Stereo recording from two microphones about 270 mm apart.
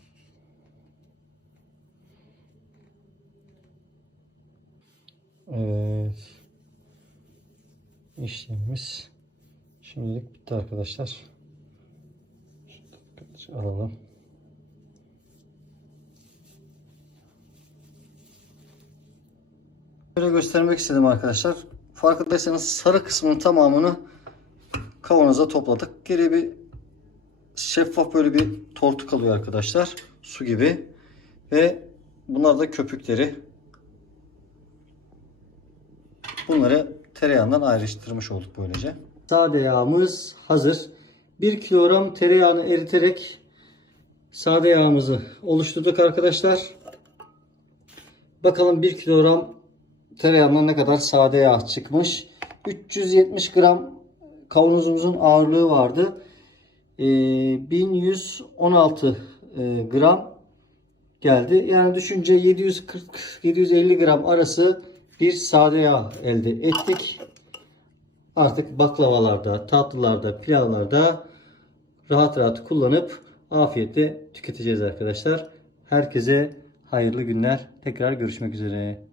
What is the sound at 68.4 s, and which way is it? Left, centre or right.
Speech, centre.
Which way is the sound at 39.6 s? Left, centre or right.
Centre.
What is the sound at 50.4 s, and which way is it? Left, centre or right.
Speech, centre.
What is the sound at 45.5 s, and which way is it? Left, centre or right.
Speech, centre.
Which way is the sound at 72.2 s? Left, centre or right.
Centre.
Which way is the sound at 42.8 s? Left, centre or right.
Centre.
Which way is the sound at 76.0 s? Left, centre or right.
Centre.